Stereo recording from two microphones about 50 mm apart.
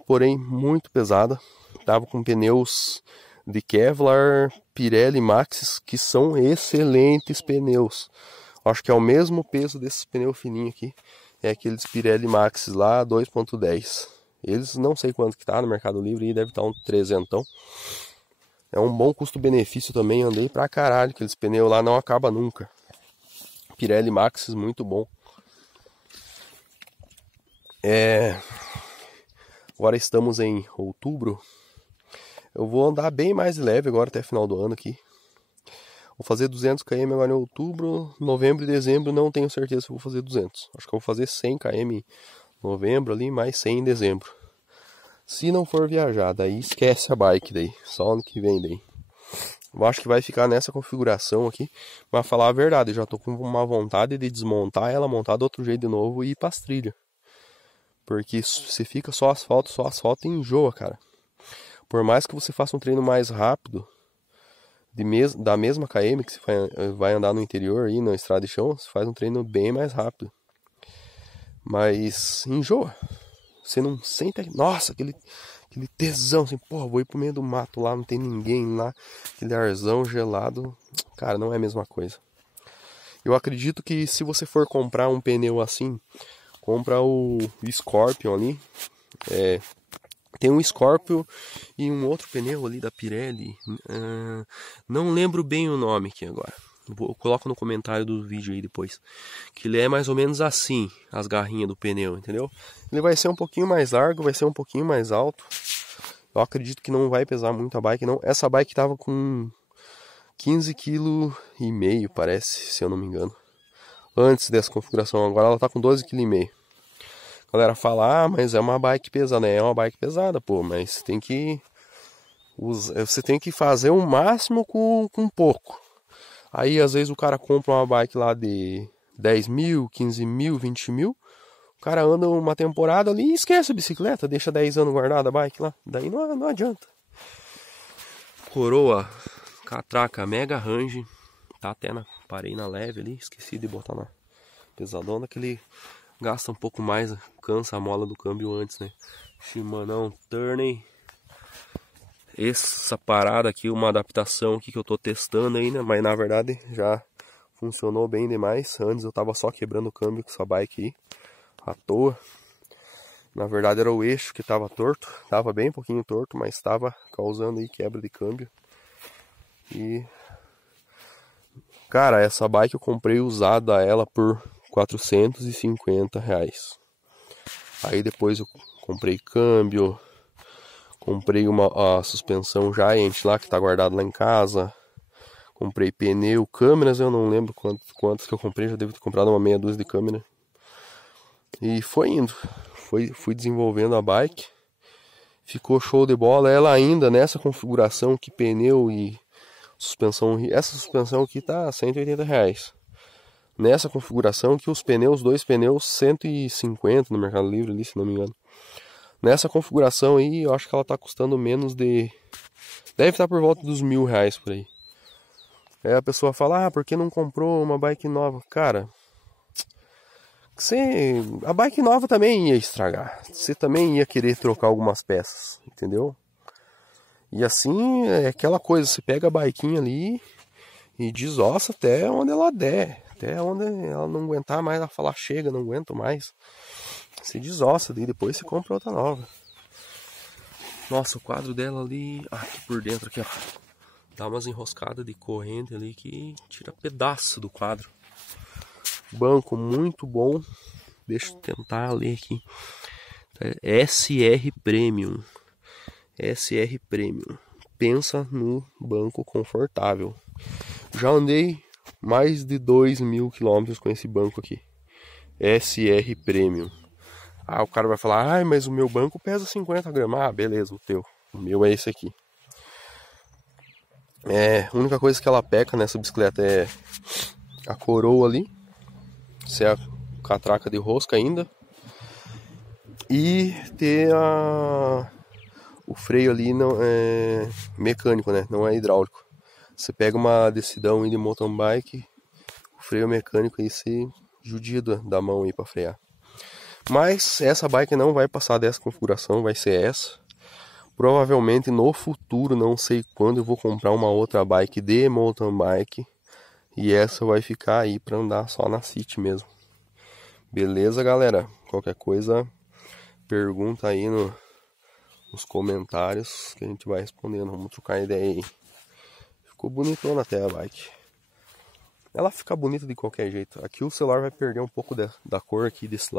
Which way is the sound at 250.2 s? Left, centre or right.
Centre.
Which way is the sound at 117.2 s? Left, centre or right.
Left.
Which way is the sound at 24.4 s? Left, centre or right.
Centre.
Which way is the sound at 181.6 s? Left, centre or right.
Centre.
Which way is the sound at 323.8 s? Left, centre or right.
Left.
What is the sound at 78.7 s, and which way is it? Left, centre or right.
Speech, centre.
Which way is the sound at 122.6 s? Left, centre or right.
Left.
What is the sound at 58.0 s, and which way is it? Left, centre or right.
Speech, centre.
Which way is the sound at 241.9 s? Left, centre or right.
Left.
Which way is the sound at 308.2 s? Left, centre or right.
Centre.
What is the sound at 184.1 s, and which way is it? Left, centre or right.
Speech, left.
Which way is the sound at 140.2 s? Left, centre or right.
Left.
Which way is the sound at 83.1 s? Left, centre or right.
Centre.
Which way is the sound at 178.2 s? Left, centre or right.
Centre.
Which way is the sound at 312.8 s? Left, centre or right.
Left.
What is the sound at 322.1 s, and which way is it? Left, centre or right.
Speech, left.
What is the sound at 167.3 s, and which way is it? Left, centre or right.
Speech, left.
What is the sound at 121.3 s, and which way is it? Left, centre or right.
Speech, left.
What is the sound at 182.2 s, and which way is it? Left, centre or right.
Speech, left.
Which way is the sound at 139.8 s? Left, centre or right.
Centre.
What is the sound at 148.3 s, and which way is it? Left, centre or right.
Speech, left.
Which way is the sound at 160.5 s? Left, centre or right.
Left.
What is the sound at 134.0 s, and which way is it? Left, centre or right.
Speech, left.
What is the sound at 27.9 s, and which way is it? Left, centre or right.
Speech, centre.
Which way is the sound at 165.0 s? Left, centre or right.
Left.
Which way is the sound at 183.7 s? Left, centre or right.
Left.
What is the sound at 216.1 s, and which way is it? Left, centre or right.
Speech, left.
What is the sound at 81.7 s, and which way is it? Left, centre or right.
Speech, centre.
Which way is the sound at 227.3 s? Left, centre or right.
Left.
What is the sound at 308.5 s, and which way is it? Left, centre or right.
Speech, left.